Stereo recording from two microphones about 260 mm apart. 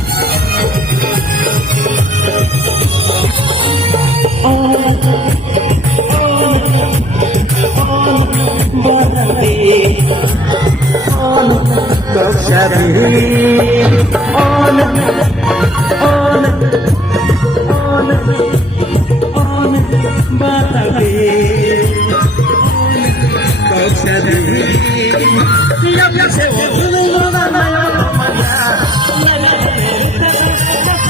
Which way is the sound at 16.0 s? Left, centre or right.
Centre.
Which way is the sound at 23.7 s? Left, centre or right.
Left.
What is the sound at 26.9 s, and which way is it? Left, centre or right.
Music, left.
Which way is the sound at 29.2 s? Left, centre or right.
Right.